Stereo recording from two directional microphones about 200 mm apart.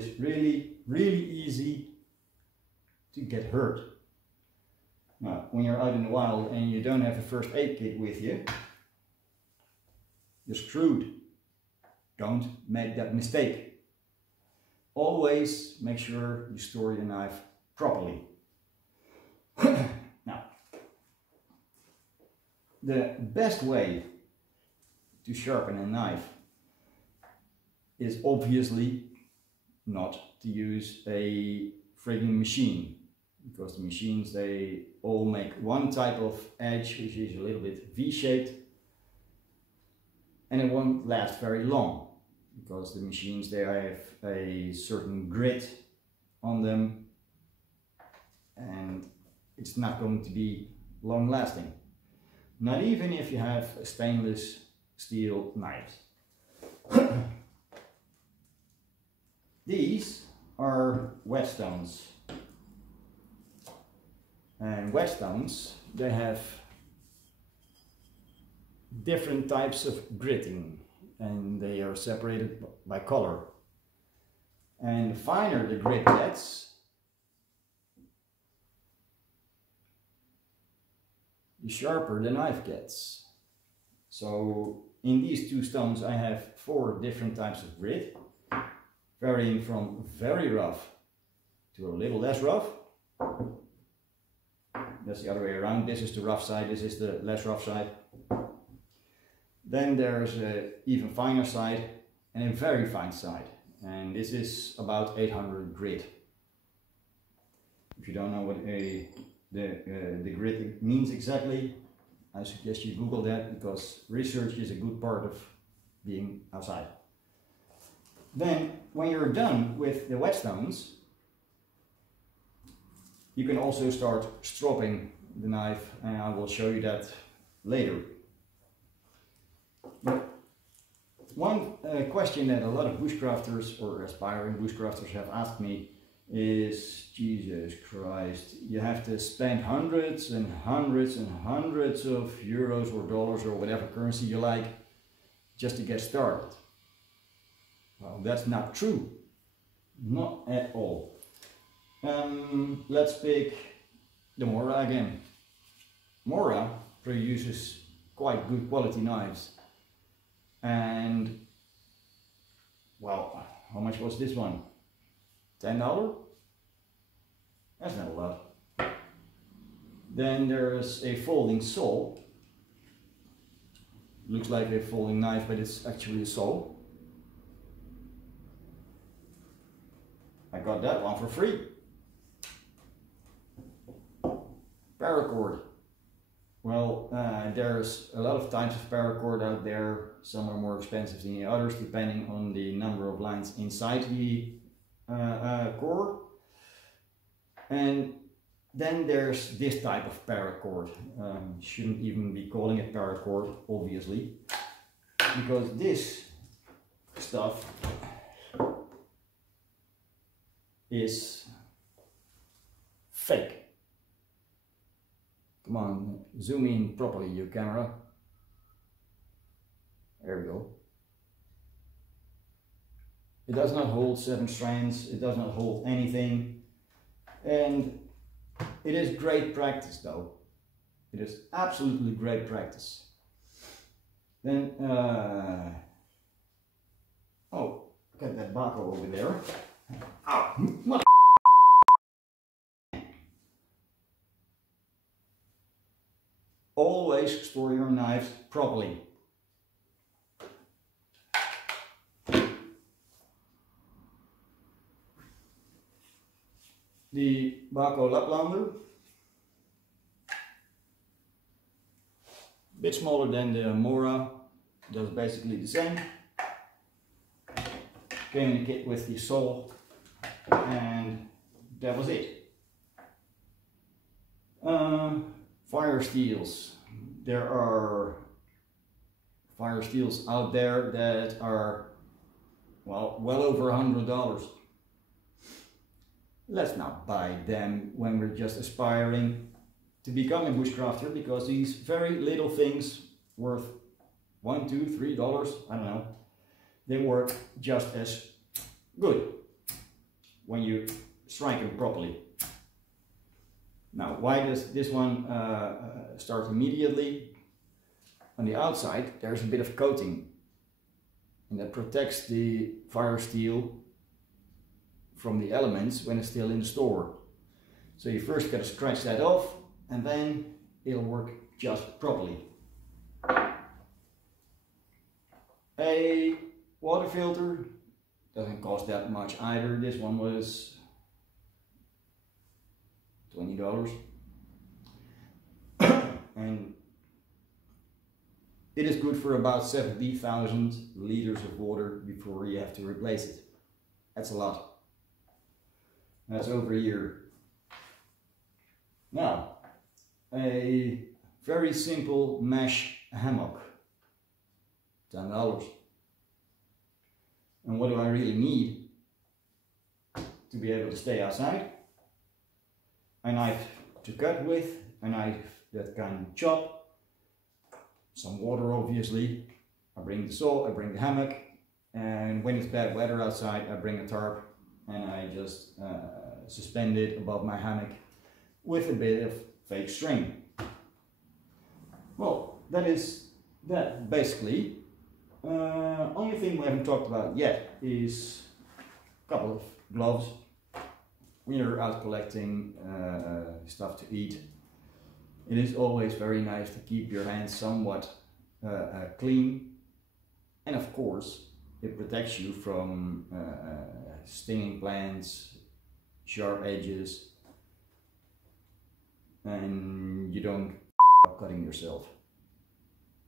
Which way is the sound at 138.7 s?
15° right (ahead or behind).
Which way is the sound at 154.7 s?
20° right (ahead or behind).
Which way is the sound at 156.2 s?
20° right (ahead or behind).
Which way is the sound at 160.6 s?
15° right (ahead or behind).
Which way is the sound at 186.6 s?
15° right (ahead or behind).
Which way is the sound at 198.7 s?
15° right (ahead or behind).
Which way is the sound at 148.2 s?
15° right (ahead or behind).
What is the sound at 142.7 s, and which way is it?
Speech, 15° right (ahead or behind).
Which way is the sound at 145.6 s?
15° right (ahead or behind).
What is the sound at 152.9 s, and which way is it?
Speech, 15° right (ahead or behind).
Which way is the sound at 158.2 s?
15° right (ahead or behind).